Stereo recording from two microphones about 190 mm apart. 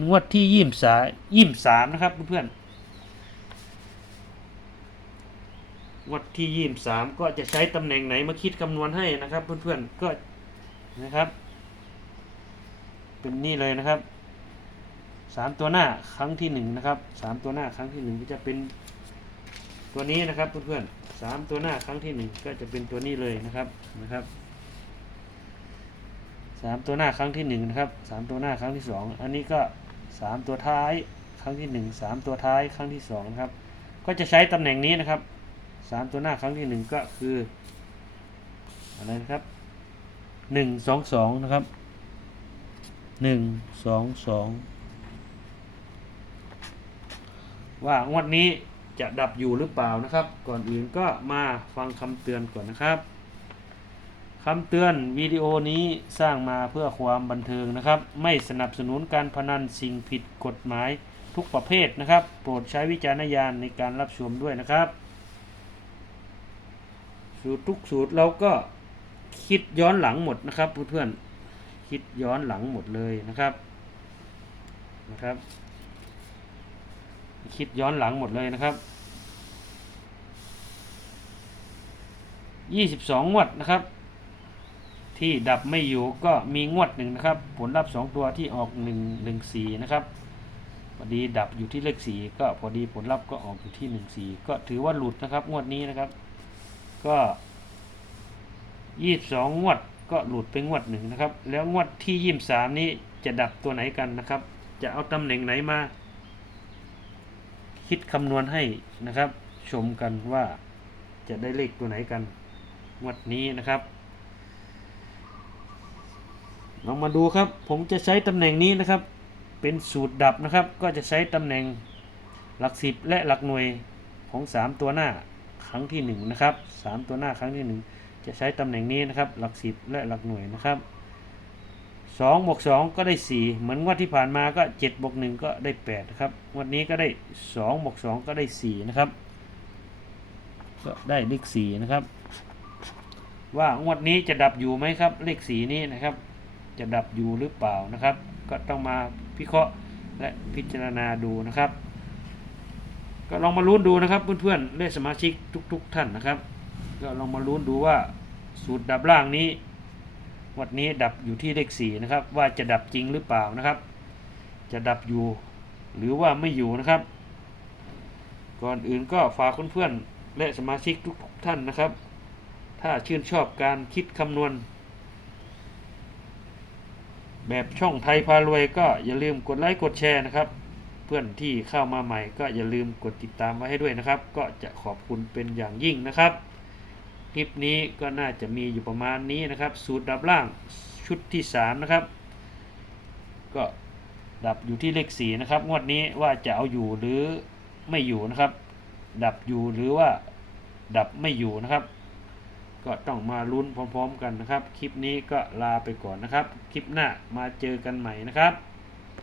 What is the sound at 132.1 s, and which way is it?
A man's voice, 10° left (ahead or behind).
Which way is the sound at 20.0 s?
15° left (ahead or behind).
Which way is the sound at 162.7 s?
10° left (ahead or behind).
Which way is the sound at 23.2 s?
5° left (ahead or behind).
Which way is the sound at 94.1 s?
5° left (ahead or behind).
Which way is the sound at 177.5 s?
5° left (ahead or behind).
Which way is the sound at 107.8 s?
10° left (ahead or behind).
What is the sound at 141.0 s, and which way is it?
Speech, 40° left (ahead or behind).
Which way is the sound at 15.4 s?
15° left (ahead or behind).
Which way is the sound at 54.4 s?
10° left (ahead or behind).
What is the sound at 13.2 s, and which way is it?
Speech, 15° left (ahead or behind).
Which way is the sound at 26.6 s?
15° left (ahead or behind).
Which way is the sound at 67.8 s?
10° left (ahead or behind).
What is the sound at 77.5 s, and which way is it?
Speech, 5° left (ahead or behind).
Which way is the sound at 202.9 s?
5° left (ahead or behind).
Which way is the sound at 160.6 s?
5° left (ahead or behind).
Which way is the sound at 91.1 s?
5° left (ahead or behind).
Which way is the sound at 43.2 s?
40° left (ahead or behind).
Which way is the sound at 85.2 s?
5° left (ahead or behind).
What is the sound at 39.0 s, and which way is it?
A woman's voice, 5° left (ahead or behind).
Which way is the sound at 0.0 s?
25° left (ahead or behind).